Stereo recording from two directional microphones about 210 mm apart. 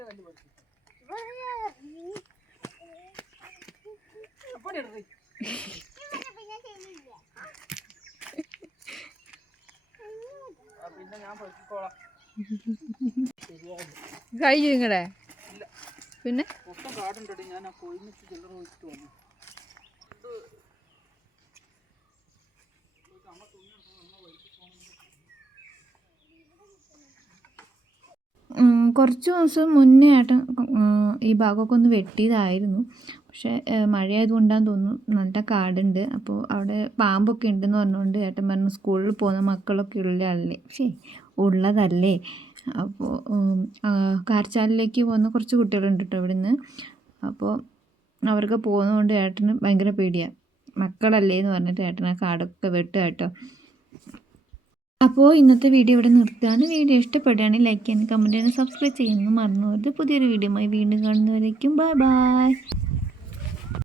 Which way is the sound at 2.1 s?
10° left (ahead or behind).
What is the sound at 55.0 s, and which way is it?
Speech, 25° right (ahead or behind).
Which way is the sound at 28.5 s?
20° right (ahead or behind).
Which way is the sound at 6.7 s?
Centre (ahead or behind).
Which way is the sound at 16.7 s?
10° right (ahead or behind).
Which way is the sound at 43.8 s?
25° right (ahead or behind).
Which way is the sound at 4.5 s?
10° left (ahead or behind).